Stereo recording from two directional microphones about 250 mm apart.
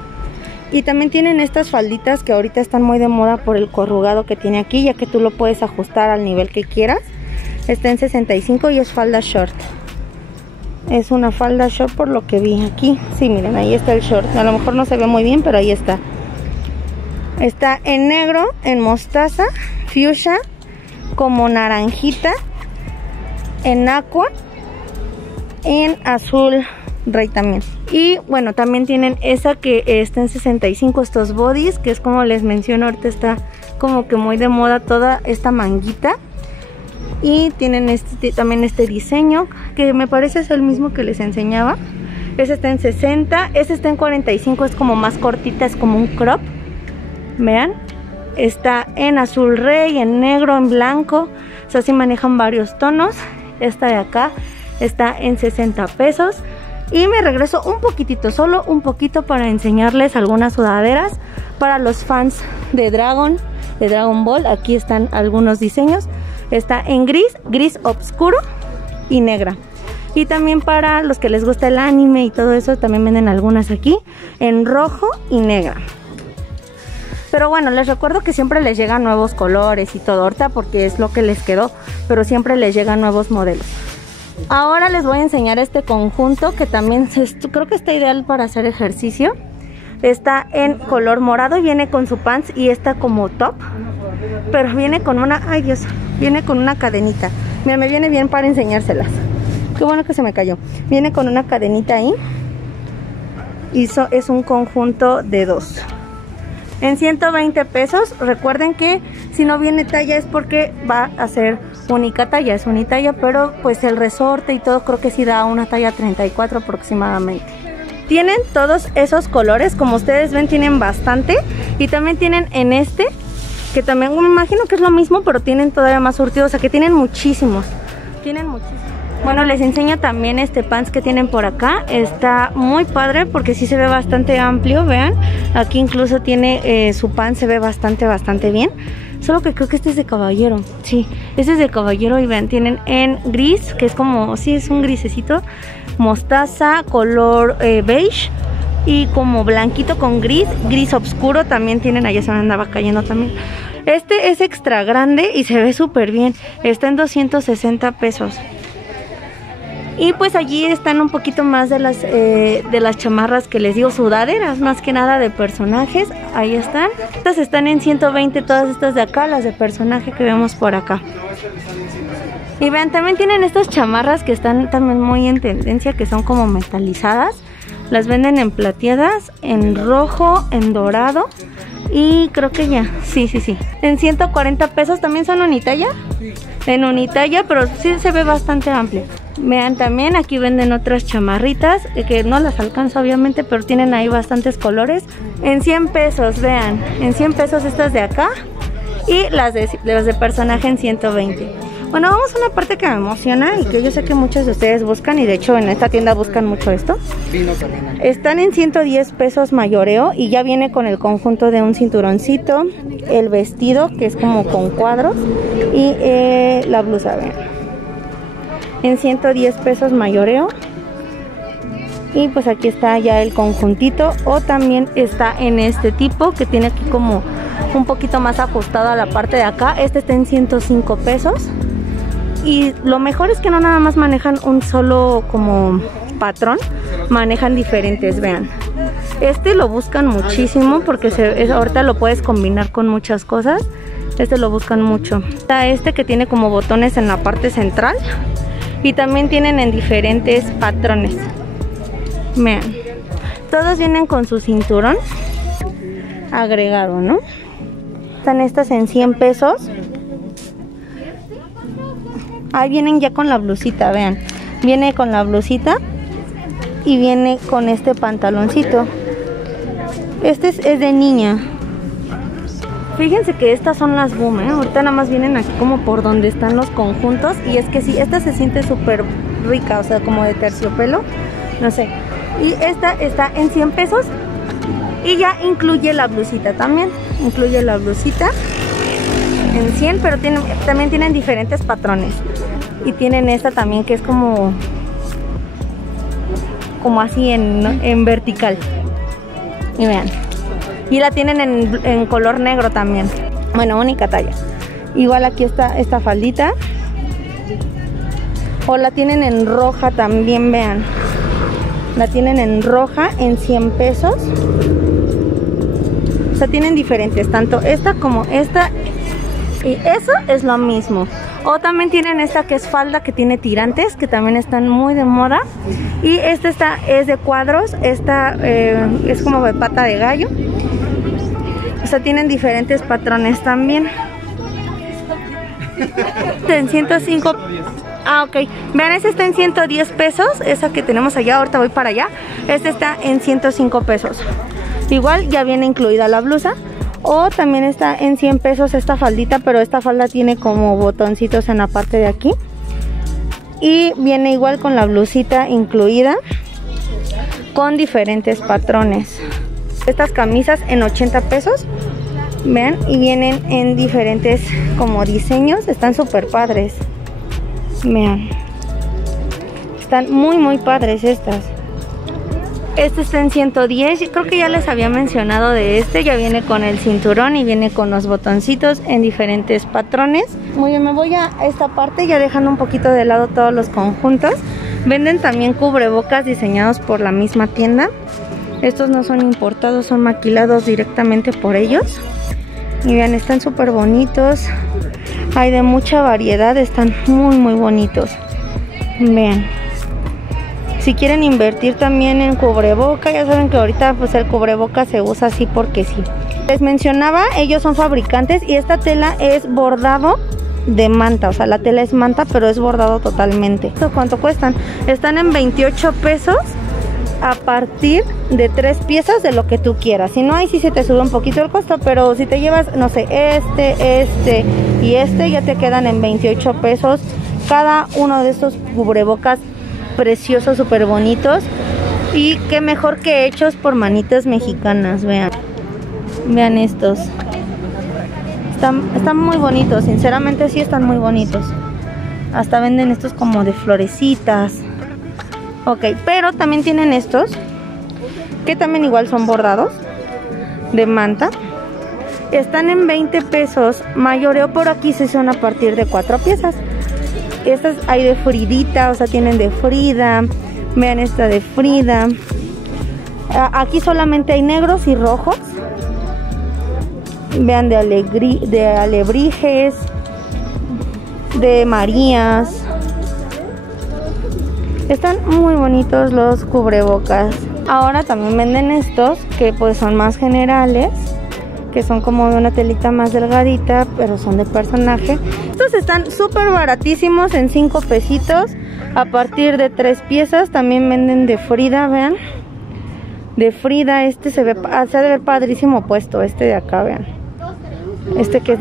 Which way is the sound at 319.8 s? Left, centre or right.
Centre.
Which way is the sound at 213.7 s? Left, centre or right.
Centre.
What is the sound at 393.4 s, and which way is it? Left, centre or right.
Speech, centre.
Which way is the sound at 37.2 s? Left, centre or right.
Centre.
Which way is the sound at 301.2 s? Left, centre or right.
Centre.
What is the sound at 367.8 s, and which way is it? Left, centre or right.
Speech, centre.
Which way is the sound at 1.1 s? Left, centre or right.
Centre.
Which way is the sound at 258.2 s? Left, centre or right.
Centre.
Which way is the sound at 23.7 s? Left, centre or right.
Centre.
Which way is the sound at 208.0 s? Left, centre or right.
Centre.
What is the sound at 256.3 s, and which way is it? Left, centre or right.
Speech, centre.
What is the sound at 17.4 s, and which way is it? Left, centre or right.
A woman's voice, centre.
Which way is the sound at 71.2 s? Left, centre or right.
Centre.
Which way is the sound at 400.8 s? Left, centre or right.
Centre.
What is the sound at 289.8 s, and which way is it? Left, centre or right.
Speech, centre.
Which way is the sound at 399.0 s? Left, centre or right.
Centre.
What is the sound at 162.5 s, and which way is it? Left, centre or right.
Speech, centre.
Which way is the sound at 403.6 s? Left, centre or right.
Centre.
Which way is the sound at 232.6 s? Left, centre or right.
Centre.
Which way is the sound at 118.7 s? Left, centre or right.
Centre.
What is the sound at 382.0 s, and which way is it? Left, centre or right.
Speech, centre.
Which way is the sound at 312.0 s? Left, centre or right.
Centre.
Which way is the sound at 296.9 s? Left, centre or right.
Centre.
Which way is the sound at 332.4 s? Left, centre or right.
Centre.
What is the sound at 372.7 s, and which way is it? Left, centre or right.
A woman's voice, centre.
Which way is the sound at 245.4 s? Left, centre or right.
Centre.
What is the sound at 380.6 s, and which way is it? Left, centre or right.
A woman's voice, centre.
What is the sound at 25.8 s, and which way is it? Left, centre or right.
Speech, centre.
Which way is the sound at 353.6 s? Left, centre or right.
Centre.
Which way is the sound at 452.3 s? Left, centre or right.
Centre.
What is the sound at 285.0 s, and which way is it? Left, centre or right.
Speech, centre.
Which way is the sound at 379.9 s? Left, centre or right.
Centre.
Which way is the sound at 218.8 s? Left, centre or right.
Centre.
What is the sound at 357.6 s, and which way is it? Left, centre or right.
A woman's voice, centre.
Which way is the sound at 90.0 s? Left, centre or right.
Centre.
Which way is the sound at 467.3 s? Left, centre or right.
Centre.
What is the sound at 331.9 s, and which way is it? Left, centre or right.
A woman's voice, centre.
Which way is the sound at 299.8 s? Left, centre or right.
Centre.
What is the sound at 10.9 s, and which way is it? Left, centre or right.
A woman's voice, centre.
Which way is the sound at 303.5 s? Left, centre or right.
Centre.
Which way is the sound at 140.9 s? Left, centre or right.
Centre.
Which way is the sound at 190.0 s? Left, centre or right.
Centre.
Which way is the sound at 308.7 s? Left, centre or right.
Centre.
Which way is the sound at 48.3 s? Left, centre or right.
Centre.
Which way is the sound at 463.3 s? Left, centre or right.
Centre.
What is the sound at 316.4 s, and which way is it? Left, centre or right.
Speech, centre.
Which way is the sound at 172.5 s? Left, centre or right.
Centre.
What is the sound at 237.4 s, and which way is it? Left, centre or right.
Speech, centre.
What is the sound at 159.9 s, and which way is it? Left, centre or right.
Speech, centre.